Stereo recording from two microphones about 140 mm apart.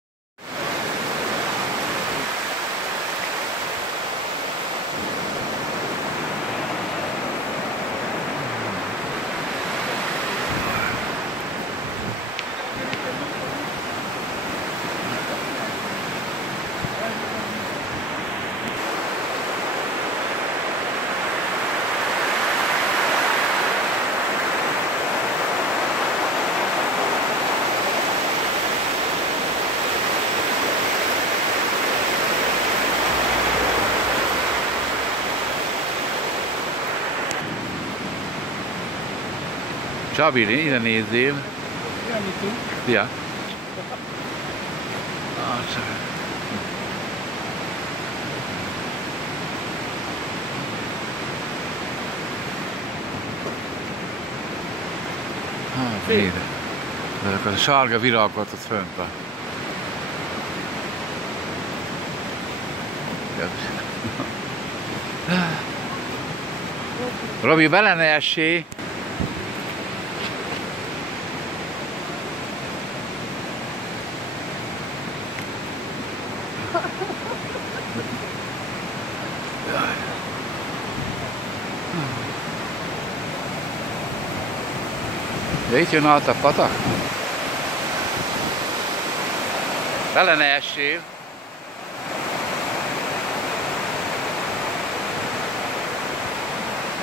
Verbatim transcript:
Csabi, ide nézzél. Ja. Hát, nézd. Ezek a sárga virágokat ott fönt van. Robi, bele ne essé! De itt jön át a patak. Bele ne essél.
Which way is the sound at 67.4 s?
Centre (ahead or behind).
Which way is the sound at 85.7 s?
Centre (ahead or behind).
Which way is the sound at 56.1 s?
15° right (ahead or behind).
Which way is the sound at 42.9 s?
10° right (ahead or behind).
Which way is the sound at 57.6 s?
30° right (ahead or behind).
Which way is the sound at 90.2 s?
15° right (ahead or behind).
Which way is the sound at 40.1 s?
15° right (ahead or behind).